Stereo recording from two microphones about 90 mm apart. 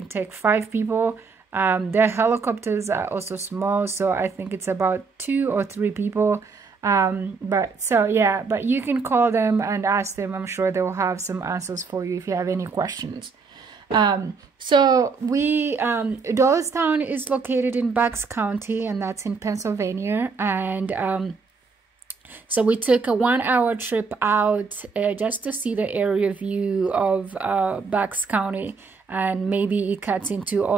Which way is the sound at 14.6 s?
60° right (ahead or behind).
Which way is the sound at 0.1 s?
25° right (ahead or behind).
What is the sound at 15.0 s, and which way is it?
A woman's voice, 40° right (ahead or behind).